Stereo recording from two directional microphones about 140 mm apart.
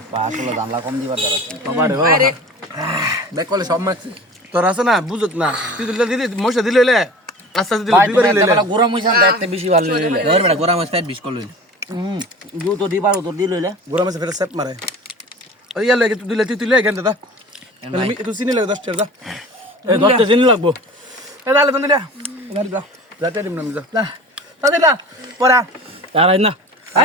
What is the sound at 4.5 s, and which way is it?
Speech, 10° right (ahead or behind).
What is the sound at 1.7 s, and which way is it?
Speech, 20° right (ahead or behind).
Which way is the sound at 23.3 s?
10° right (ahead or behind).